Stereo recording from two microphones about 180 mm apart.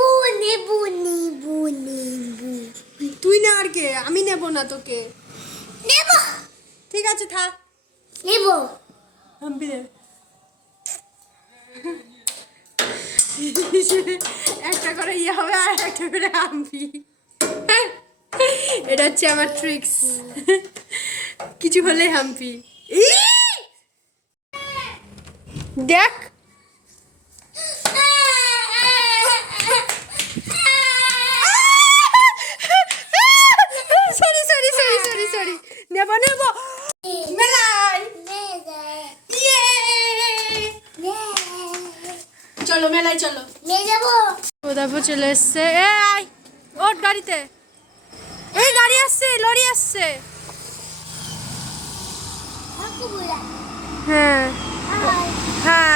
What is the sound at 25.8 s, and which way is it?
Speech, 5° left (ahead or behind).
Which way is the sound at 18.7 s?
35° right (ahead or behind).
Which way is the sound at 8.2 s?
5° left (ahead or behind).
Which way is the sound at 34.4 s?
15° left (ahead or behind).